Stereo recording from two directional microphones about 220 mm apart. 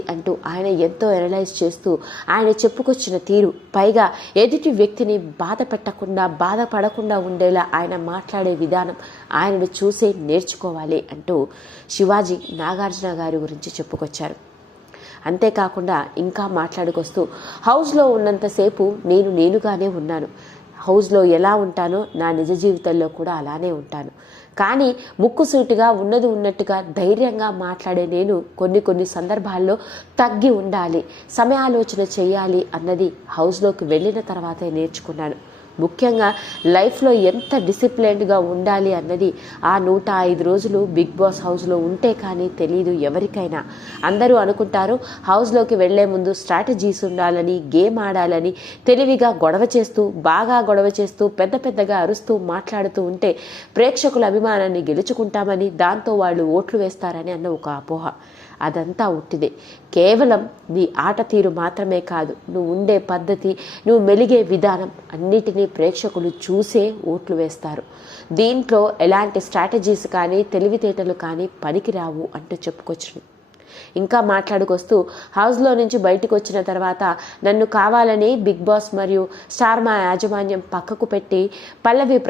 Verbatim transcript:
అంటూ ఆయన ఎంతో అనలైజ్ చేస్తూ ఆయన చెప్పుకొచ్చిన తీరు, పైగా ఎదుటి వ్యక్తిని బాధ పెట్టకుండా బాధపడకుండా ఉండేలా ఆయన మాట్లాడే విధానం ఆయనను చూసే నేర్చుకోవాలి అంటూ శివాజీ నాగార్జున గారి గురించి చెప్పుకొచ్చారు. అంతేకాకుండా ఇంకా మాట్లాడుకొస్తూ హౌస్లో ఉన్నంతసేపు నేను నేనుగానే ఉన్నాను, హౌస్లో ఎలా ఉంటానో నా నిజ జీవితంలో కూడా అలానే ఉంటాను, కానీ ముక్కుసూటిగా ఉన్నది ఉన్నట్టుగా ధైర్యంగా మాట్లాడే నేను కొన్ని కొన్ని సందర్భాల్లో తగ్గి ఉండాలి, సమయాలోచన చేయాలి అన్నది హౌస్లోకి వెళ్ళిన తర్వాతే నేర్చుకున్నాను. ముఖ్యంగా లైఫ్లో ఎంత డిసిప్లైన్డ్గా ఉండాలి అన్నది ఆ నూట ఐదు రోజులు బిగ్ బాస్ హౌస్లో ఉంటే కానీ తెలియదు ఎవరికైనా. అందరూ అనుకుంటారు హౌస్లోకి వెళ్లే ముందు స్ట్రాటజీస్ ఉండాలని, గేమ్ ఆడాలని, తెలివిగా గొడవ చేస్తూ బాగా గొడవ చేస్తూ పెద్ద పెద్దగా అరుస్తూ మాట్లాడుతూ ఉంటే ప్రేక్షకుల అభిమానాన్ని గెలుచుకుంటామని, దాంతో వాళ్ళు ఓట్లు వేస్తారని అన్న ఒక అపోహ. అదంతా ఉట్టిదే. కేవలం నీ ఆట తీరు మాత్రమే కాదు, నువ్వు ఉండే పద్ధతి, నువ్వు మెలిగే విధానం అన్నిటినీ ప్రేక్షకులు చూసే ఓట్లు వేస్తారు. దీంట్లో ఎలాంటి స్ట్రాటజీస్ కానీ తెలివితేటలు కానీ పనికిరావు అంటూ చెప్పుకొచ్చింది. ఇంకా మాట్లాడుకొస్తూ హౌస్లో నుంచి బయటకు వచ్చిన తర్వాత నన్ను కావాలని బిగ్ బాస్ మరియు స్టార్ మా యాజమాన్యం పక్కకు పెట్టి పల్లవి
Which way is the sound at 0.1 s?
15° right (ahead or behind).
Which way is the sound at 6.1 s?
10° right (ahead or behind).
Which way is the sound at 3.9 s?
Centre (ahead or behind).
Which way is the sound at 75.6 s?
5° right (ahead or behind).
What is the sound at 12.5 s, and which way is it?
A woman's voice, centre (ahead or behind).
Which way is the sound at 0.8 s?
15° right (ahead or behind).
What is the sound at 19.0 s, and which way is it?
A woman's voice, 15° left (ahead or behind).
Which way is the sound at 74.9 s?
20° right (ahead or behind).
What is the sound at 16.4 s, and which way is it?
A woman's voice, 15° right (ahead or behind).